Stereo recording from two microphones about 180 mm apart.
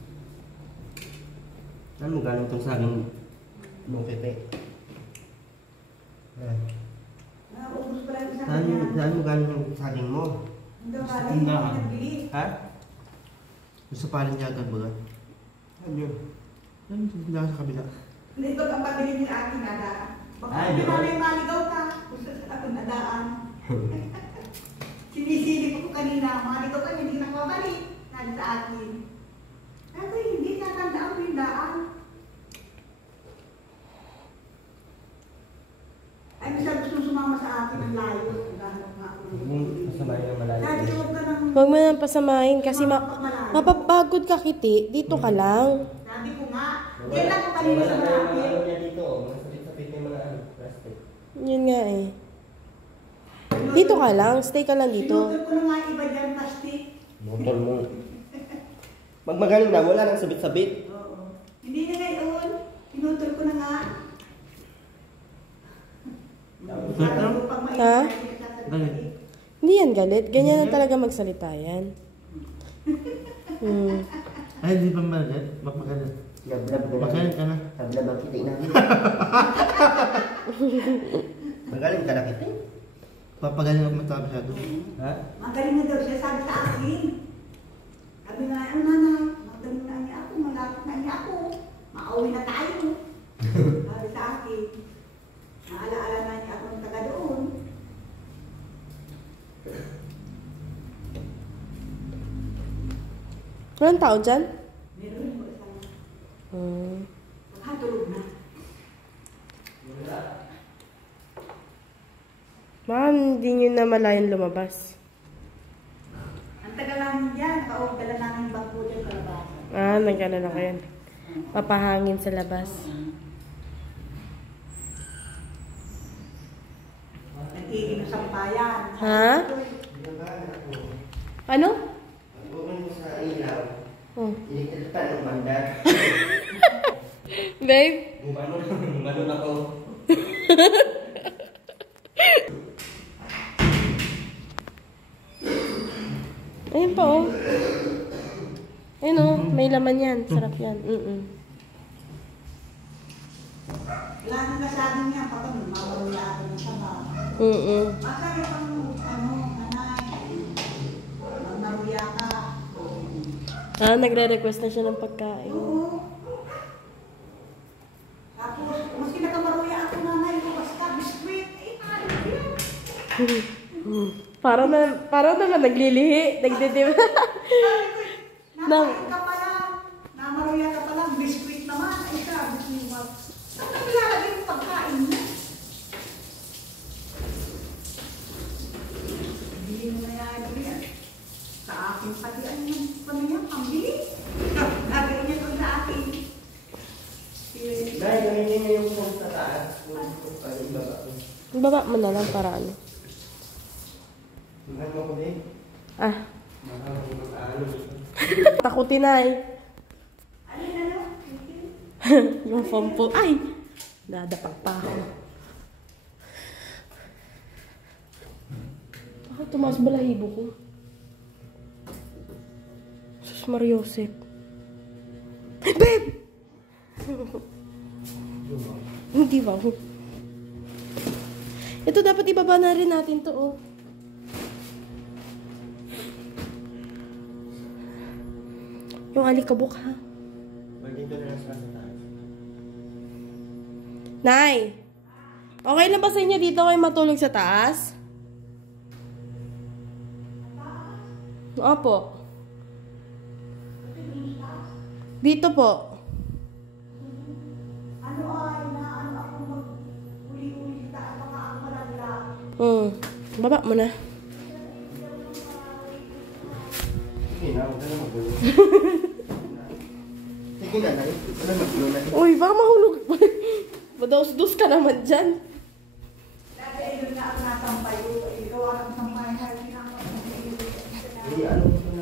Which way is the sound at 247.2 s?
50° right (ahead or behind).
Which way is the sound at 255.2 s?
65° right (ahead or behind).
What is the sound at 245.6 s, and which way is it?
A woman's voice, 50° right (ahead or behind).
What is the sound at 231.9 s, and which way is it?
Speech, 60° right (ahead or behind).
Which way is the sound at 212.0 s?
10° right (ahead or behind).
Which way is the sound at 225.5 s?
15° right (ahead or behind).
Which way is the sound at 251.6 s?
65° right (ahead or behind).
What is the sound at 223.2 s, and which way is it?
Speech, 10° right (ahead or behind).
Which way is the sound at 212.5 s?
30° right (ahead or behind).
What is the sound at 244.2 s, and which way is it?
Speech, 55° right (ahead or behind).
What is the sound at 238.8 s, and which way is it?
A woman's voice, 65° right (ahead or behind).